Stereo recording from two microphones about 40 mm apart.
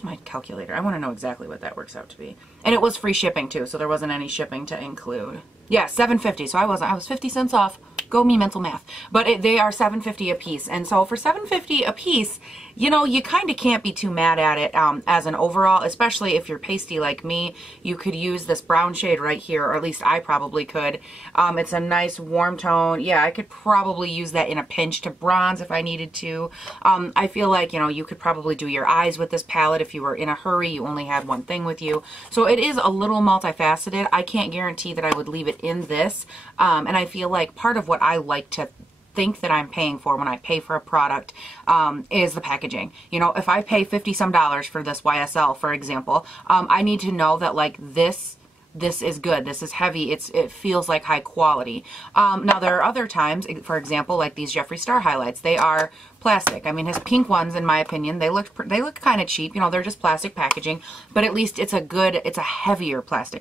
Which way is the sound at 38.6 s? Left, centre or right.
Centre.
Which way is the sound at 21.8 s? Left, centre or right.
Centre.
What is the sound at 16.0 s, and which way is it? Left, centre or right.
Speech, centre.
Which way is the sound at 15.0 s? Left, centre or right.
Centre.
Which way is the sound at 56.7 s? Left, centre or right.
Centre.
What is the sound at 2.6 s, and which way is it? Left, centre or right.
Speech, centre.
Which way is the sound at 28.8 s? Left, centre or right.
Centre.